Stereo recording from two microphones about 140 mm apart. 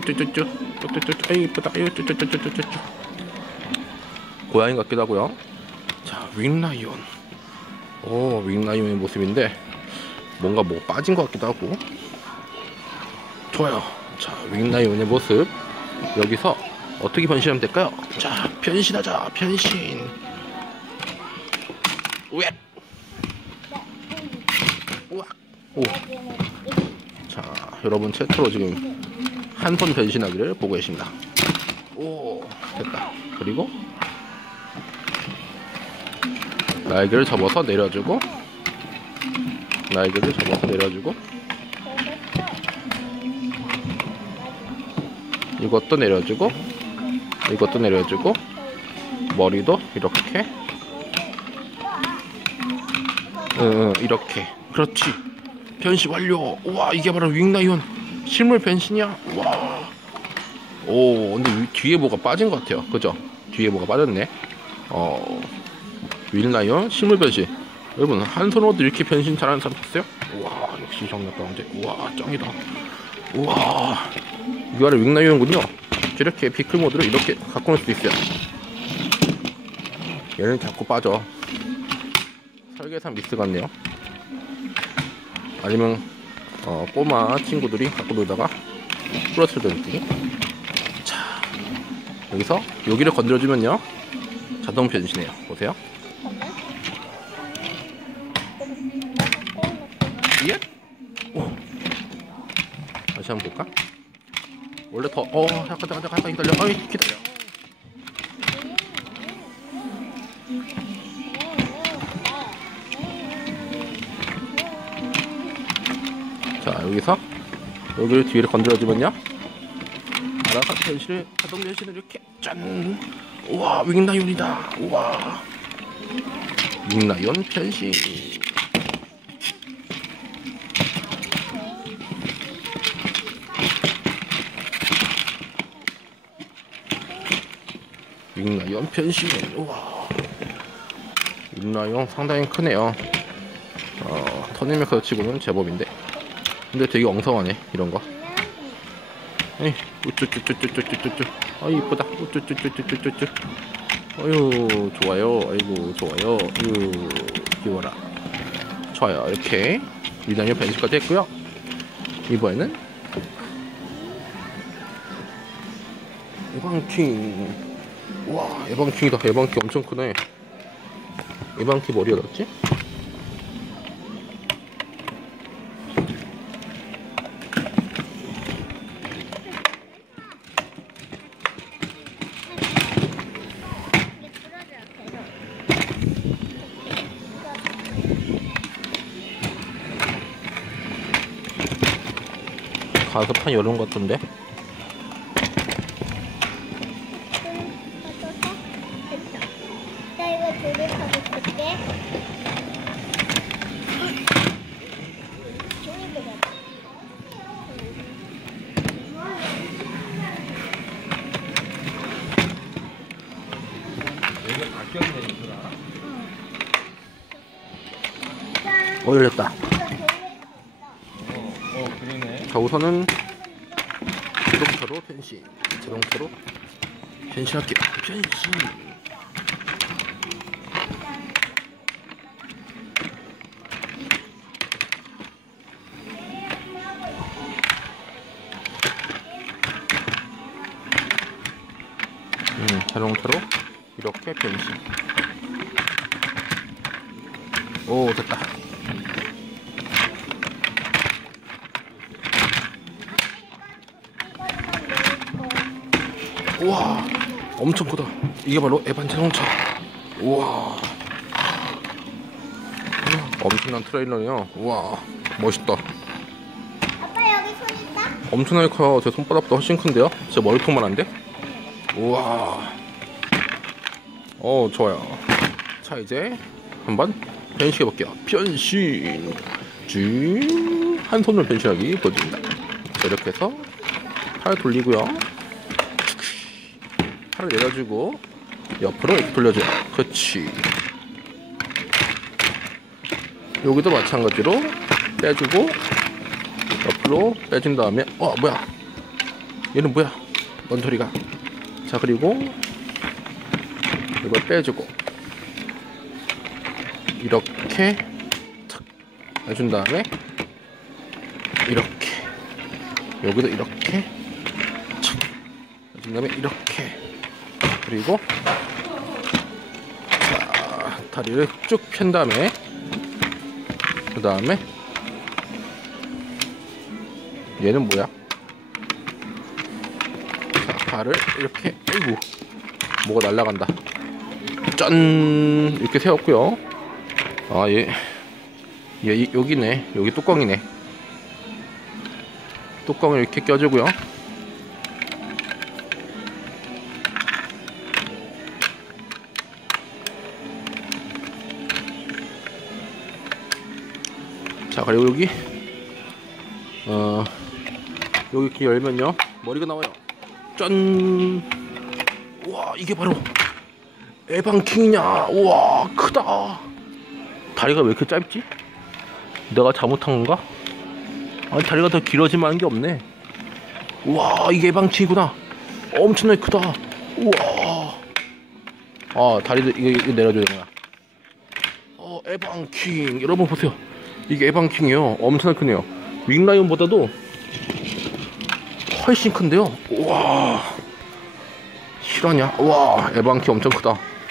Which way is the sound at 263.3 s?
25° left (ahead or behind).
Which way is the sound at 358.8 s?
Centre (ahead or behind).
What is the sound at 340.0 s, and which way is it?
Speech, 15° left (ahead or behind).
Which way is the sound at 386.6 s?
60° left (ahead or behind).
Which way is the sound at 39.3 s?
15° left (ahead or behind).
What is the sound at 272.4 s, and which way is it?
Speech, centre (ahead or behind).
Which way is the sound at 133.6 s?
5° right (ahead or behind).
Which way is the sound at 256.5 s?
Centre (ahead or behind).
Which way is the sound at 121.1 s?
5° right (ahead or behind).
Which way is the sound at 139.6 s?
15° right (ahead or behind).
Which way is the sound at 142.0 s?
10° left (ahead or behind).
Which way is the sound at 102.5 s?
20° left (ahead or behind).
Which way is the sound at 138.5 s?
5° right (ahead or behind).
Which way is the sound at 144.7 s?
5° right (ahead or behind).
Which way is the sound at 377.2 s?
10° right (ahead or behind).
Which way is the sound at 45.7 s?
5° left (ahead or behind).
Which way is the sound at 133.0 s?
15° left (ahead or behind).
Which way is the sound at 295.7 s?
10° left (ahead or behind).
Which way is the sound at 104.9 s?
Centre (ahead or behind).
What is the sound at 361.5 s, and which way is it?
Music, 15° left (ahead or behind).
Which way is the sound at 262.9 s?
15° left (ahead or behind).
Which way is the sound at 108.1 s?
25° left (ahead or behind).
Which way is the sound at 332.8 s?
5° left (ahead or behind).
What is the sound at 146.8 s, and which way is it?
Speech, centre (ahead or behind).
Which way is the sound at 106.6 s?
5° left (ahead or behind).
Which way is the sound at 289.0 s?
5° right (ahead or behind).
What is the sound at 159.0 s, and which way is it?
Speech, 5° right (ahead or behind).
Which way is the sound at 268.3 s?
5° left (ahead or behind).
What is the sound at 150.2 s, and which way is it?
Speech, 10° left (ahead or behind).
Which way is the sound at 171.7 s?
5° right (ahead or behind).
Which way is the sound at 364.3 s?
Centre (ahead or behind).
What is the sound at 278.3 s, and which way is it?
Speech, 5° left (ahead or behind).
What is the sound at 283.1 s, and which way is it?
Speech, centre (ahead or behind).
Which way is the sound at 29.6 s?
15° left (ahead or behind).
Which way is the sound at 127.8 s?
15° left (ahead or behind).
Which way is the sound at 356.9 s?
30° left (ahead or behind).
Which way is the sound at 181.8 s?
20° left (ahead or behind).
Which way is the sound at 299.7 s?
5° right (ahead or behind).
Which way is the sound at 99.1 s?
30° left (ahead or behind).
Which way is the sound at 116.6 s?
5° right (ahead or behind).